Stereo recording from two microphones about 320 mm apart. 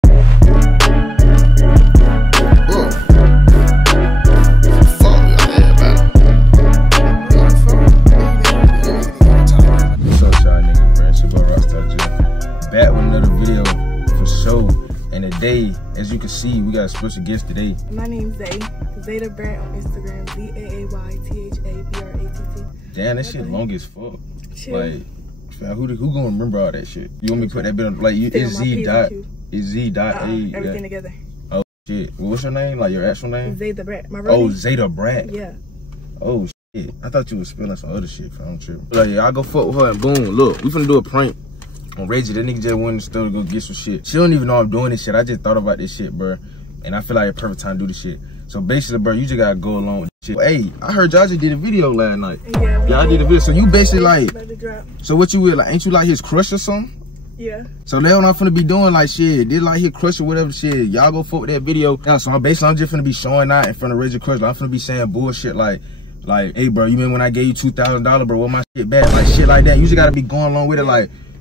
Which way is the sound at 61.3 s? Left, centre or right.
Centre.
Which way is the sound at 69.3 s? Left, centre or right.
Centre.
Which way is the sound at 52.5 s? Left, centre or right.
Centre.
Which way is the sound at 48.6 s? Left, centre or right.
Centre.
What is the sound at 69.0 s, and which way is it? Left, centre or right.
Speech, centre.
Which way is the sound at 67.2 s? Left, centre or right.
Centre.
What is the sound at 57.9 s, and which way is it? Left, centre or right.
Speech, centre.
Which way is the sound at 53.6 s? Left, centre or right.
Centre.